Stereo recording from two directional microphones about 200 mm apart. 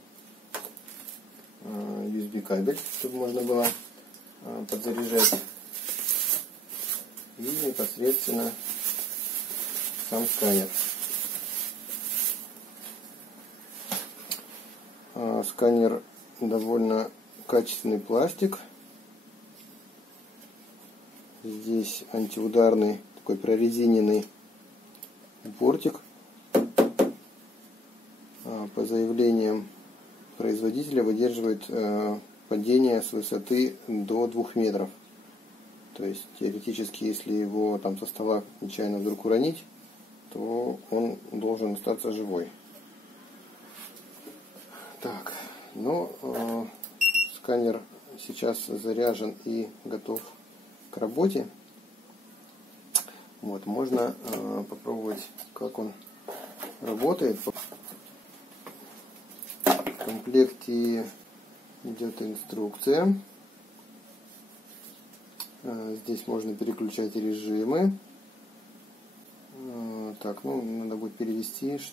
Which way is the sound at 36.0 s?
30° left (ahead or behind).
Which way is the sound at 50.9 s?
25° left (ahead or behind).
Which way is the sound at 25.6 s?
35° left (ahead or behind).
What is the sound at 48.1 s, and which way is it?
Speech, 25° left (ahead or behind).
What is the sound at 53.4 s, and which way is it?
Speech, 20° left (ahead or behind).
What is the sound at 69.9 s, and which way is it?
Speech, 25° left (ahead or behind).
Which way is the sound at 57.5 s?
15° left (ahead or behind).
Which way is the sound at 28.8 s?
30° left (ahead or behind).